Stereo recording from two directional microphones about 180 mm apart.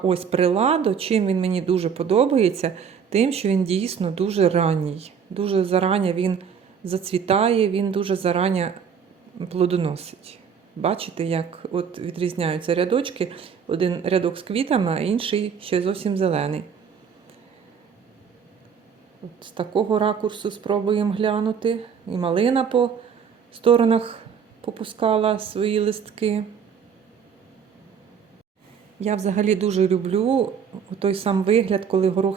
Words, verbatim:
ось приладу, чим він мені дуже подобається, тим, що він дійсно дуже ранній. Дуже зарані він зацвітає, він дуже зарані плодоносить. Бачите, як от відрізняються рядочки. Один рядок з квітами, а інший ще зовсім зелений. От з такого ракурсу спробуємо глянути. І малина по сторонах попускала свої листки. Я взагалі дуже люблю той сам вигляд, коли горох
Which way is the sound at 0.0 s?
30° right (ahead or behind).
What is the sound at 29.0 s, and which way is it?
Speech, 40° right (ahead or behind).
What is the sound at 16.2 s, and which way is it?
Speech, 35° right (ahead or behind).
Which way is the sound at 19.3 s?
30° right (ahead or behind).